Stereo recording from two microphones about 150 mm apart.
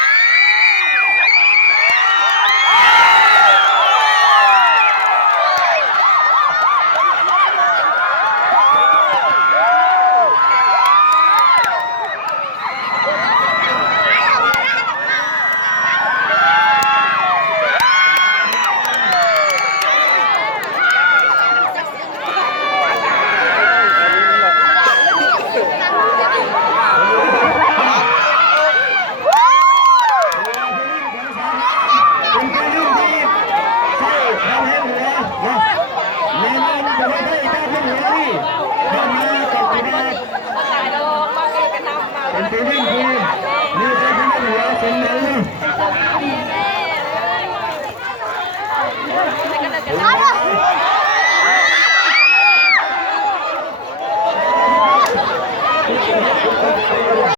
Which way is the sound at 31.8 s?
20° right (ahead or behind).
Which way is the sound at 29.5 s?
30° right (ahead or behind).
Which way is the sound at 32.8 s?
20° right (ahead or behind).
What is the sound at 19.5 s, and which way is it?
Crowd, 55° right (ahead or behind).